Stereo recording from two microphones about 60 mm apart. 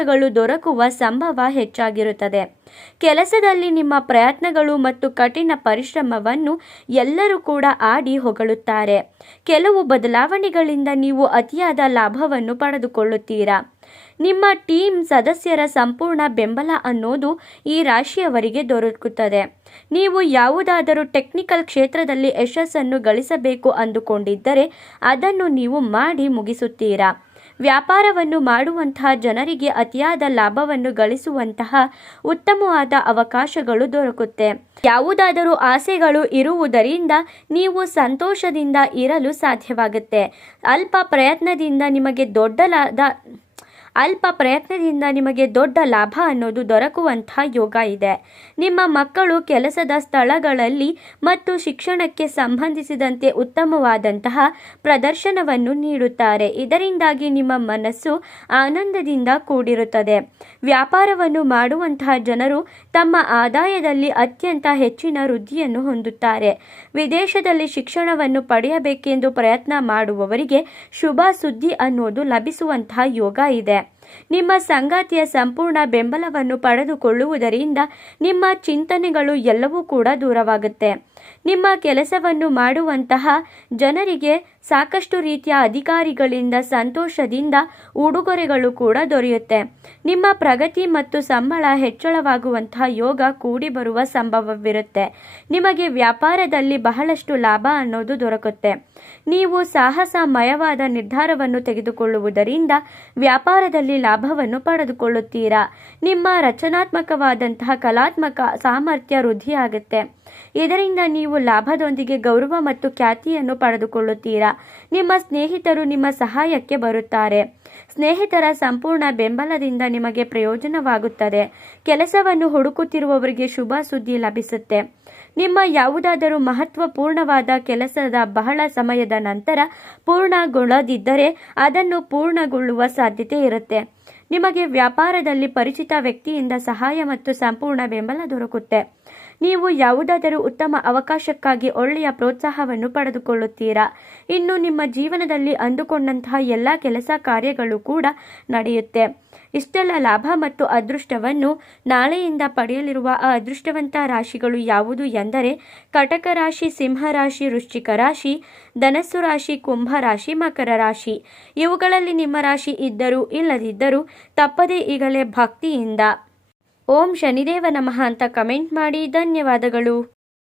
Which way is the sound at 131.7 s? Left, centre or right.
Right.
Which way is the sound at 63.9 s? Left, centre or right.
Centre.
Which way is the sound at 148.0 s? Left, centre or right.
Right.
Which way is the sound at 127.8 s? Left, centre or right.
Right.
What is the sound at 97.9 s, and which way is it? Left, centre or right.
A woman's voice, right.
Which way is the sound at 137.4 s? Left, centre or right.
Right.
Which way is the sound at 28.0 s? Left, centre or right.
Centre.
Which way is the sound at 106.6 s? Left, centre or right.
Right.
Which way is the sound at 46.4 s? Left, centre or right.
Centre.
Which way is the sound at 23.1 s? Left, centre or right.
Centre.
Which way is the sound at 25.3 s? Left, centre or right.
Right.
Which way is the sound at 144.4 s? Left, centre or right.
Right.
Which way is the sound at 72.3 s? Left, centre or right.
Centre.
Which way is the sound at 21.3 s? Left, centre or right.
Centre.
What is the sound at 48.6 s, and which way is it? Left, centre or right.
A woman's voice, centre.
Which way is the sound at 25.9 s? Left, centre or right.
Centre.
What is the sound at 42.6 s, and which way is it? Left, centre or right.
A woman's voice, centre.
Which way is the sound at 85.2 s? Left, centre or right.
Centre.